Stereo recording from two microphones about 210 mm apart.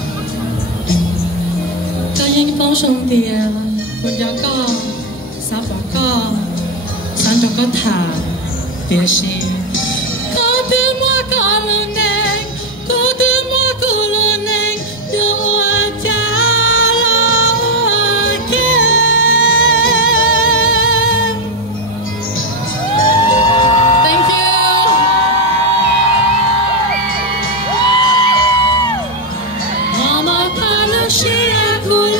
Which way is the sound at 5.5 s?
70° left (ahead or behind).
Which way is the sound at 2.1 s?
75° left (ahead or behind).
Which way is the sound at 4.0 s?
75° left (ahead or behind).